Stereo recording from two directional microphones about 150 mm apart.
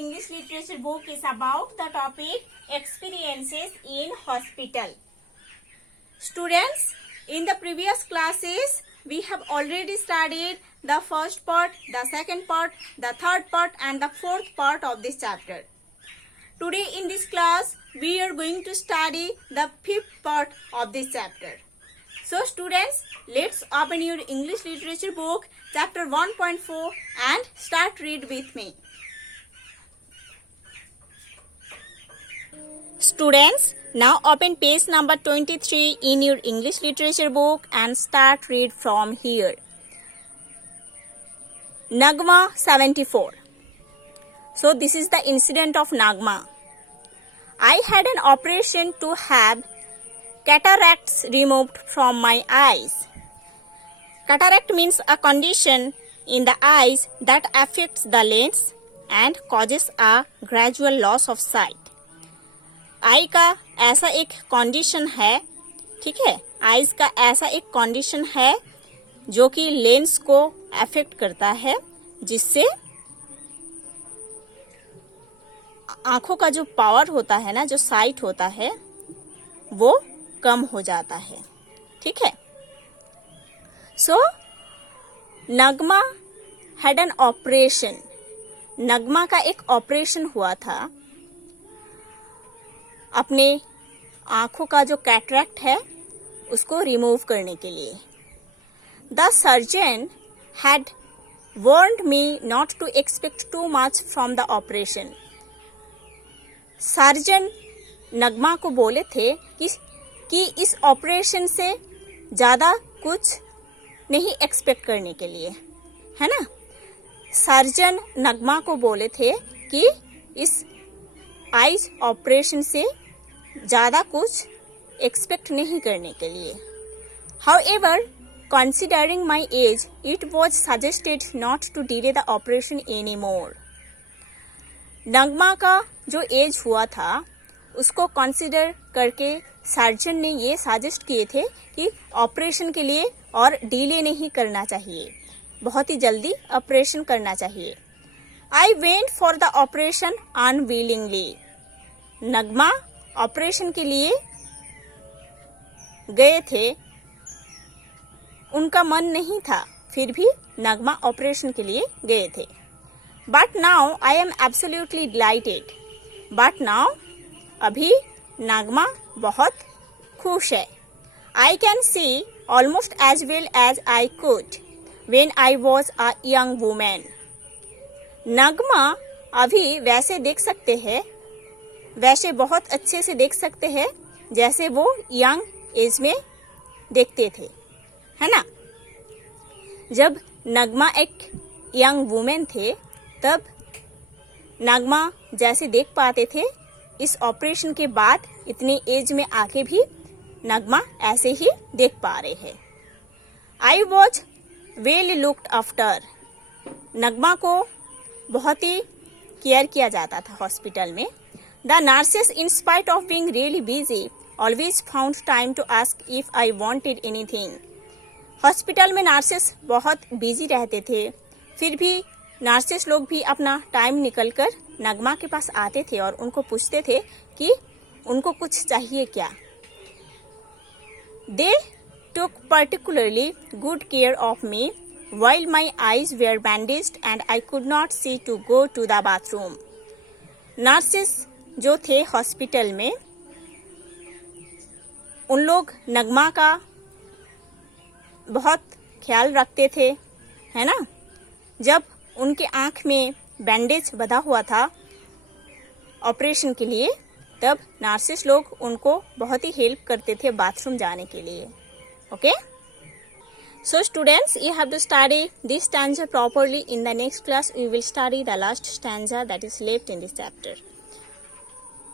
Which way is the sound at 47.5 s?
20° right (ahead or behind).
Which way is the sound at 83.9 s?
20° right (ahead or behind).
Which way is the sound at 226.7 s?
20° right (ahead or behind).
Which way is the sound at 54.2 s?
30° right (ahead or behind).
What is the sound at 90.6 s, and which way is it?
A woman's voice, 25° right (ahead or behind).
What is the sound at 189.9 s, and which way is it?
A woman's voice, 20° right (ahead or behind).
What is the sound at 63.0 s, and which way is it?
Speech, 30° right (ahead or behind).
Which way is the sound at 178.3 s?
25° right (ahead or behind).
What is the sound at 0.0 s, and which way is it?
Speech, 20° left (ahead or behind).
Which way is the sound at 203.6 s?
25° right (ahead or behind).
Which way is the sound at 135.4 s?
25° right (ahead or behind).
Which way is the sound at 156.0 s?
25° right (ahead or behind).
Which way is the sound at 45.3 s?
15° right (ahead or behind).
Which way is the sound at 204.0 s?
20° right (ahead or behind).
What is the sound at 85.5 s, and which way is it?
A woman's voice, 20° right (ahead or behind).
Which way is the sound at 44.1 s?
15° right (ahead or behind).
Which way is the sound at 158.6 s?
20° right (ahead or behind).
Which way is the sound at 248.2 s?
20° right (ahead or behind).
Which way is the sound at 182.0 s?
20° right (ahead or behind).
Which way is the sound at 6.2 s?
Centre (ahead or behind).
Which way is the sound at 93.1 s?
25° right (ahead or behind).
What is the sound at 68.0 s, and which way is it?
A woman's voice, 30° right (ahead or behind).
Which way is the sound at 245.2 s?
20° right (ahead or behind).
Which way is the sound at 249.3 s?
25° right (ahead or behind).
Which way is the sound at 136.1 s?
20° right (ahead or behind).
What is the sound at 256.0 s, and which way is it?
A woman's voice, 20° right (ahead or behind).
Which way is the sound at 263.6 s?
25° right (ahead or behind).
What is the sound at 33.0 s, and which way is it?
A woman's voice, 30° right (ahead or behind).